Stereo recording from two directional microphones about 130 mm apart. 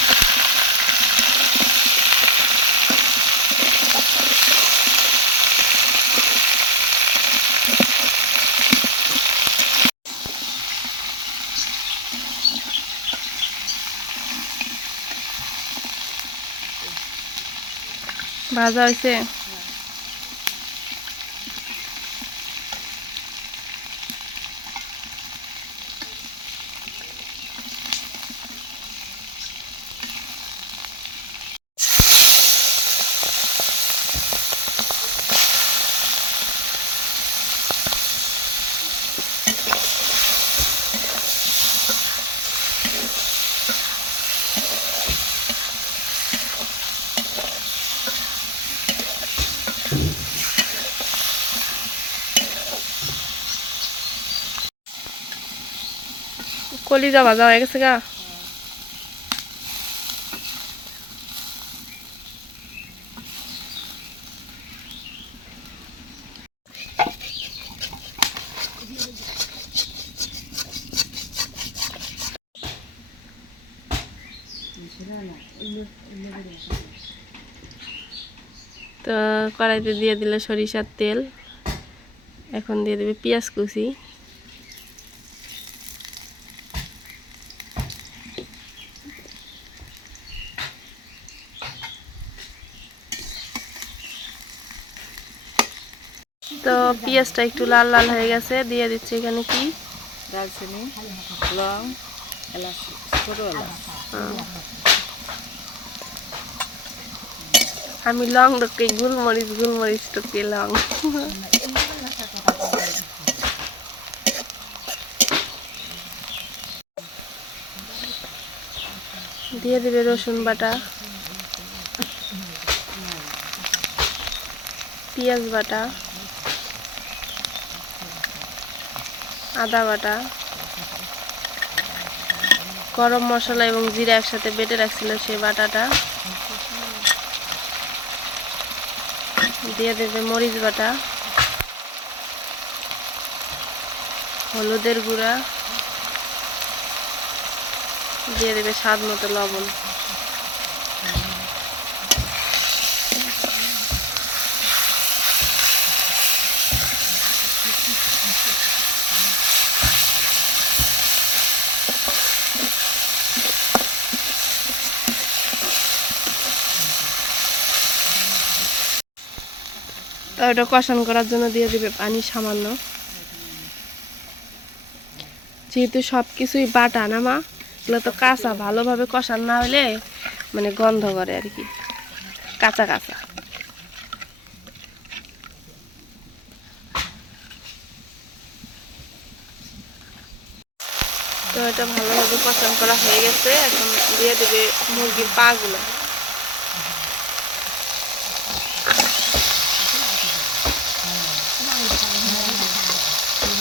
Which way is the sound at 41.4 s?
45° right (ahead or behind).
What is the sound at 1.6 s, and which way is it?
Frying, 30° right (ahead or behind).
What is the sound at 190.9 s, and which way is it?
Sizzle, 30° right (ahead or behind).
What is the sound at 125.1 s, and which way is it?
Speech, 10° left (ahead or behind).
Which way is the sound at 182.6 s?
20° left (ahead or behind).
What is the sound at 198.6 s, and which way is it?
Mechanisms, 35° right (ahead or behind).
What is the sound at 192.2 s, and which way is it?
Speech, 30° right (ahead or behind).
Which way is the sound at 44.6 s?
10° right (ahead or behind).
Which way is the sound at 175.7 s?
Centre (ahead or behind).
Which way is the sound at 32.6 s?
45° right (ahead or behind).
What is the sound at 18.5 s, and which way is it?
Speech, centre (ahead or behind).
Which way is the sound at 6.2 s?
30° right (ahead or behind).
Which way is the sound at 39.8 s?
45° right (ahead or behind).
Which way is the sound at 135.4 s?
15° left (ahead or behind).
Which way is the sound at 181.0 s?
10° left (ahead or behind).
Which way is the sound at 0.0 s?
30° right (ahead or behind).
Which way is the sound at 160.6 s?
35° right (ahead or behind).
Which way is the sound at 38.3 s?
25° right (ahead or behind).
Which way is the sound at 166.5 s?
25° right (ahead or behind).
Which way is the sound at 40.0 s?
25° right (ahead or behind).